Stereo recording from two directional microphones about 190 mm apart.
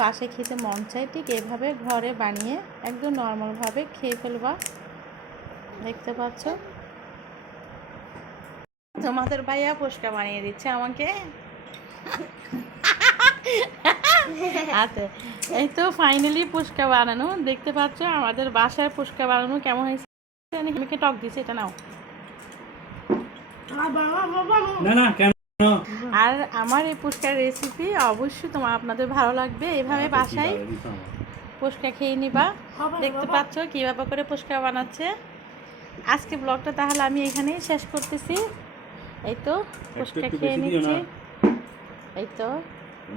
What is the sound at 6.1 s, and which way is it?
Speech, 20° right (ahead or behind).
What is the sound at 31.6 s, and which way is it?
A woman's voice, 20° right (ahead or behind).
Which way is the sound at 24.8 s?
35° left (ahead or behind).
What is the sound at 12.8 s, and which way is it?
Laughter, 5° right (ahead or behind).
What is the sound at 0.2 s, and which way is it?
Speech, 25° right (ahead or behind).